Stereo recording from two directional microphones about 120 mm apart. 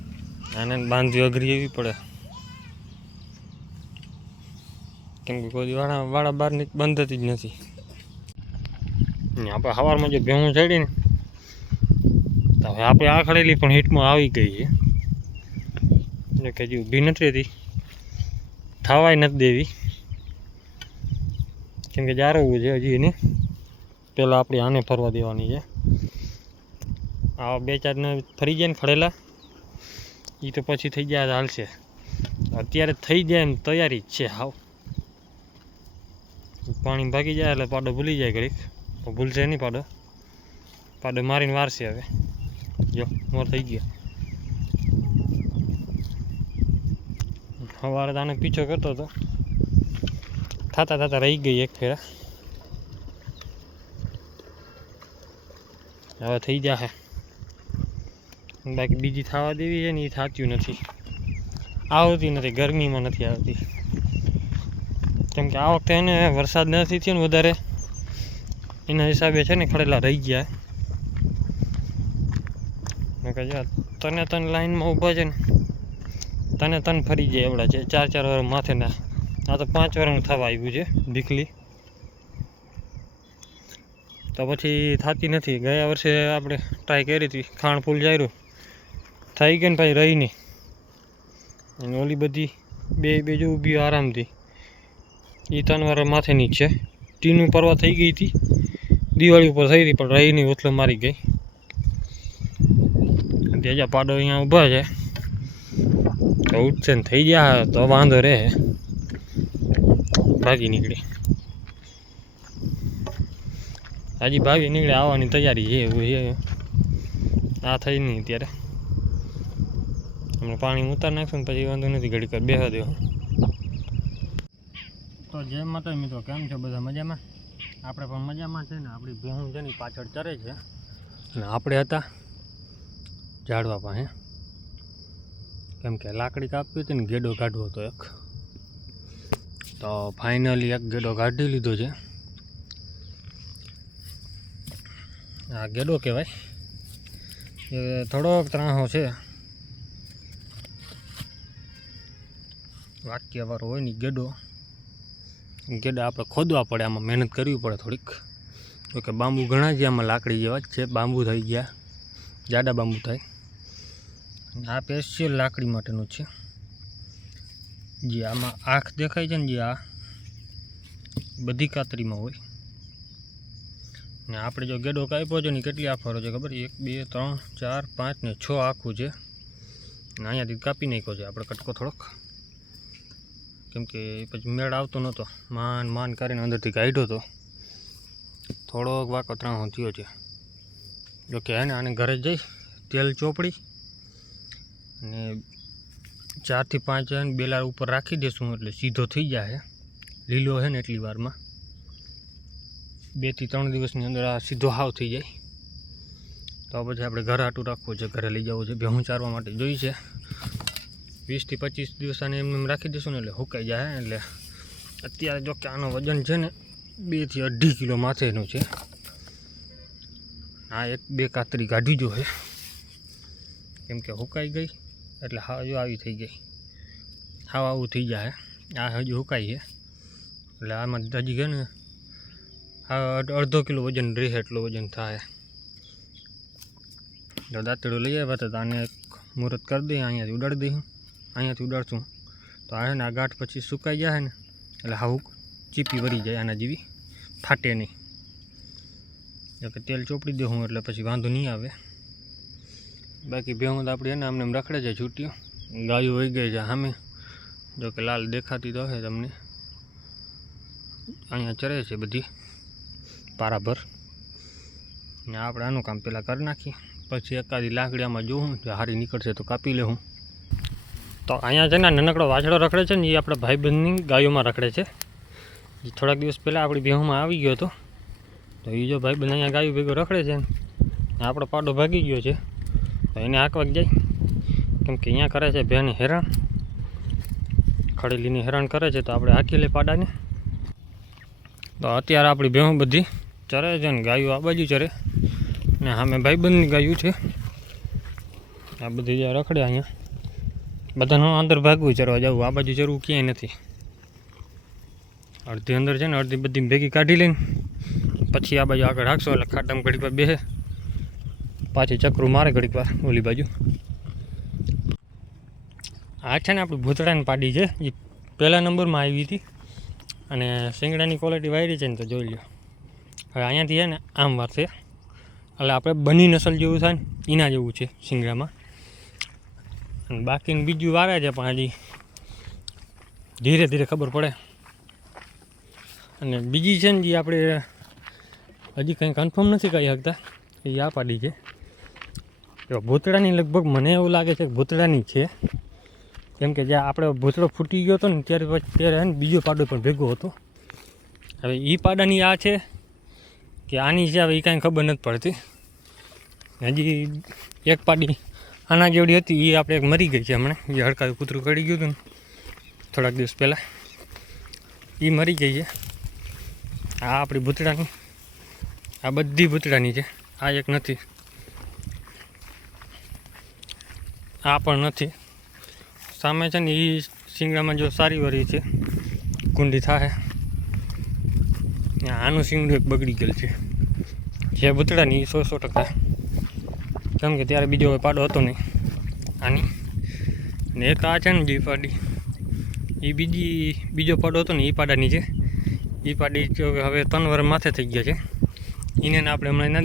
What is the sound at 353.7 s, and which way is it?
Speech, 15° right (ahead or behind).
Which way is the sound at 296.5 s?
20° right (ahead or behind).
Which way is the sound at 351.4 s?
5° right (ahead or behind).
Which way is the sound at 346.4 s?
20° left (ahead or behind).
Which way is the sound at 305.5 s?
5° right (ahead or behind).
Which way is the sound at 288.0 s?
10° left (ahead or behind).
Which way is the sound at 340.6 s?
30° left (ahead or behind).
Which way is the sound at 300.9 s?
40° right (ahead or behind).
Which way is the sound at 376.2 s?
Centre (ahead or behind).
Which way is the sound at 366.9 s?
15° right (ahead or behind).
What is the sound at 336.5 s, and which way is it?
Speech, 15° left (ahead or behind).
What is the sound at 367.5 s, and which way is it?
Speech, 25° right (ahead or behind).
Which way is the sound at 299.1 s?
55° right (ahead or behind).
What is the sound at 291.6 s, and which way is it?
Speech, 20° right (ahead or behind).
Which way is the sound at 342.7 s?
15° left (ahead or behind).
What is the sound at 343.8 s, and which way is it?
Speech, 35° left (ahead or behind).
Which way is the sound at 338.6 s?
40° left (ahead or behind).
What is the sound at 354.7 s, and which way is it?
Speech, centre (ahead or behind).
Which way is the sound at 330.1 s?
5° left (ahead or behind).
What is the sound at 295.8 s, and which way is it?
Speech, centre (ahead or behind).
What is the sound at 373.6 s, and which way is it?
Walk, 10° left (ahead or behind).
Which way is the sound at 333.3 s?
10° right (ahead or behind).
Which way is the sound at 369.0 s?
5° right (ahead or behind).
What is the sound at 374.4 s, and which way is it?
Speech, 5° right (ahead or behind).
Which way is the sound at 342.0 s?
5° left (ahead or behind).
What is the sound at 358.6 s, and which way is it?
Speech, 25° right (ahead or behind).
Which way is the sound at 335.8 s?
5° left (ahead or behind).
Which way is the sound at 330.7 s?
5° right (ahead or behind).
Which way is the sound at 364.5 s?
20° right (ahead or behind).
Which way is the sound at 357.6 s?
40° right (ahead or behind).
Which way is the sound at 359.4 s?
15° right (ahead or behind).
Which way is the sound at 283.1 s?
5° left (ahead or behind).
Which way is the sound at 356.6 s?
20° right (ahead or behind).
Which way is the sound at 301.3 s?
25° right (ahead or behind).